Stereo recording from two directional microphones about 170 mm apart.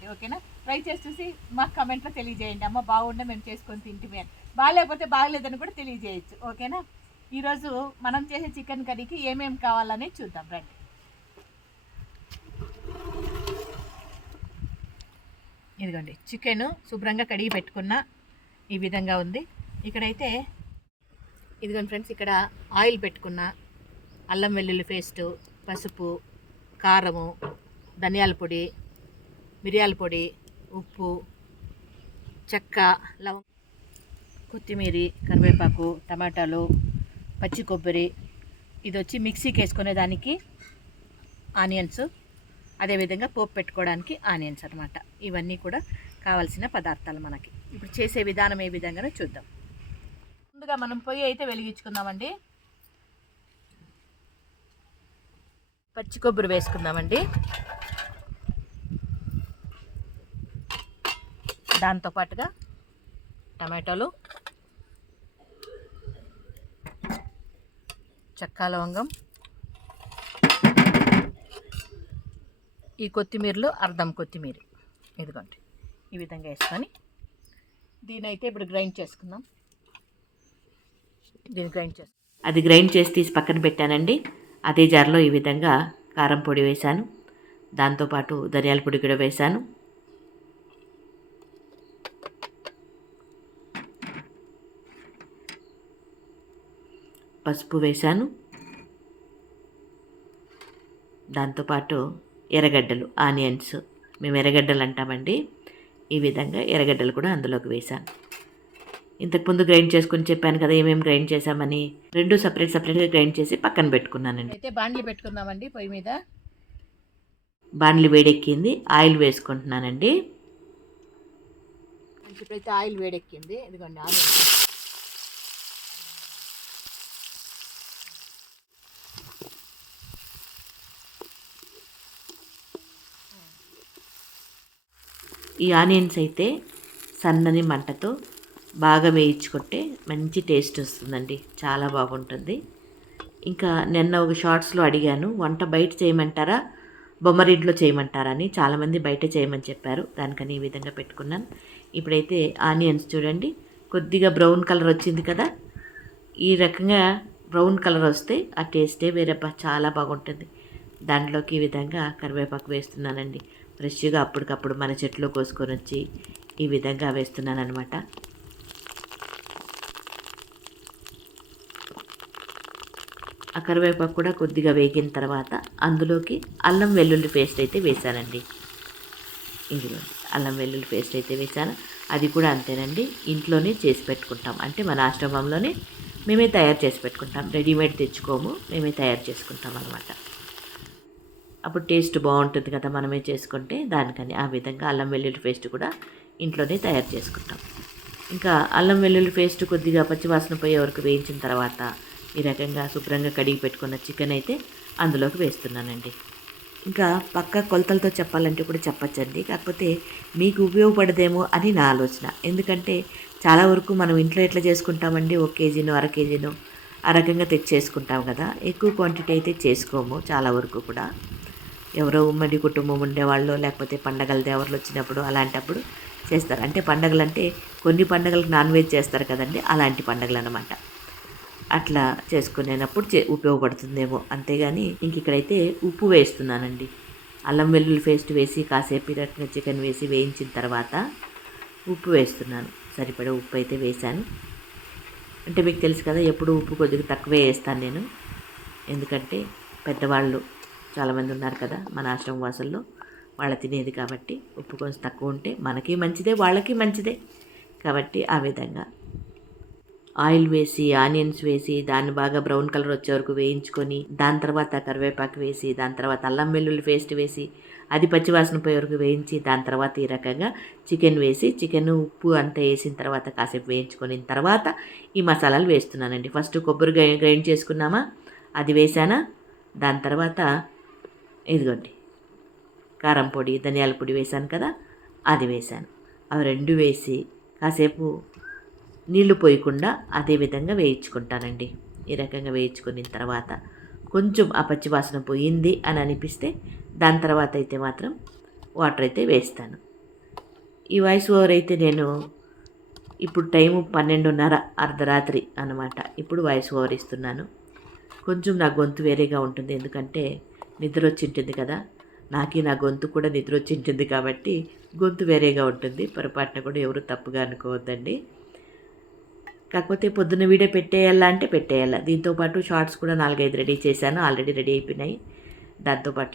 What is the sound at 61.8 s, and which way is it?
Speech, 15° left (ahead or behind).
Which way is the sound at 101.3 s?
10° right (ahead or behind).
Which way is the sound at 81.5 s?
20° left (ahead or behind).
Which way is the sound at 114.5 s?
10° left (ahead or behind).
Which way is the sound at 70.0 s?
25° right (ahead or behind).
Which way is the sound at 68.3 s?
20° left (ahead or behind).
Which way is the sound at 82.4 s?
10° right (ahead or behind).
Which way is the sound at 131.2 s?
10° left (ahead or behind).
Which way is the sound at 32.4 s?
60° left (ahead or behind).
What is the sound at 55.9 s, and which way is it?
Speech, 25° left (ahead or behind).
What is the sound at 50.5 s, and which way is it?
Speech, 15° left (ahead or behind).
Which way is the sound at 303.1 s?
10° right (ahead or behind).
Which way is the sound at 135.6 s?
10° right (ahead or behind).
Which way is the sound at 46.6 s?
65° left (ahead or behind).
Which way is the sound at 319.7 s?
10° right (ahead or behind).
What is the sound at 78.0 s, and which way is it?
Speech, 30° left (ahead or behind).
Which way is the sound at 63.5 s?
35° left (ahead or behind).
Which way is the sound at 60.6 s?
35° right (ahead or behind).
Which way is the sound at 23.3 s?
50° left (ahead or behind).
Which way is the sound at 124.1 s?
10° left (ahead or behind).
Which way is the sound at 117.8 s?
10° right (ahead or behind).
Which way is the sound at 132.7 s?
Centre (ahead or behind).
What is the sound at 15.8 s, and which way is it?
Speech, 55° left (ahead or behind).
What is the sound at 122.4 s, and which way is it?
Speech, 20° left (ahead or behind).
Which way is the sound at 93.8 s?
55° left (ahead or behind).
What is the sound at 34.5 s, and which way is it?
Speech, 60° left (ahead or behind).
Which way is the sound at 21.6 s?
50° left (ahead or behind).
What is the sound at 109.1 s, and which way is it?
Speech, 10° right (ahead or behind).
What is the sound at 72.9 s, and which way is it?
Speech, 20° left (ahead or behind).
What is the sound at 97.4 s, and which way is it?
Speech, 10° right (ahead or behind).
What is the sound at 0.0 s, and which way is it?
A woman's voice, 15° left (ahead or behind).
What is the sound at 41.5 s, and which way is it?
Speech, 65° left (ahead or behind).